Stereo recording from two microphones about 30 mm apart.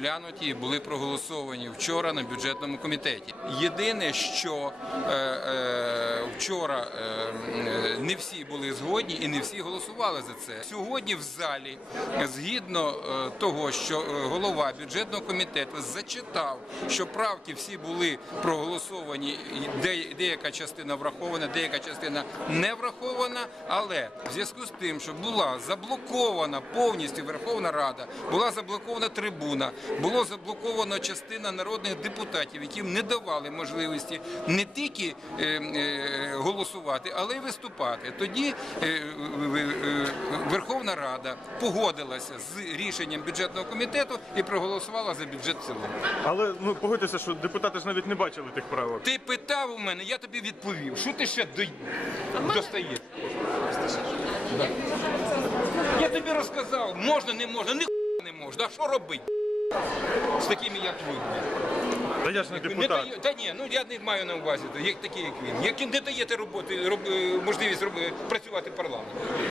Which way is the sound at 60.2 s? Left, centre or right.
Centre.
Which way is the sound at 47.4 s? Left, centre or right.
Left.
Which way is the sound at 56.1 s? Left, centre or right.
Left.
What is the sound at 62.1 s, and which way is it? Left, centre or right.
A man's voice, centre.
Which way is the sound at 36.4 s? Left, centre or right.
Centre.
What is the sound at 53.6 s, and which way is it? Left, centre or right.
Speech, centre.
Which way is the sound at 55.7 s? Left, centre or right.
Left.